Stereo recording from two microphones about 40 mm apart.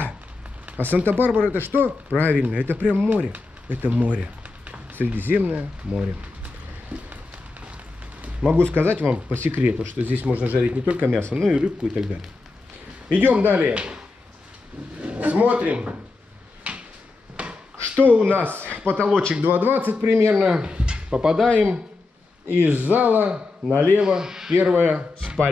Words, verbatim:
А Санта-Барбара это что? Правильно, это прям море. Это море. Средиземное море. Могу сказать вам по секрету, что здесь можно жарить не только мясо, но и рыбку и так далее. Идем далее. Смотрим. Что у нас? Потолочек два двадцать примерно. Попадаем из зала налево. Первая спальня.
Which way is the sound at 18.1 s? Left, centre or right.
Right.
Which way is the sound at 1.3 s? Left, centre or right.
Right.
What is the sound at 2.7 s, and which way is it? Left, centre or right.
Speech, left.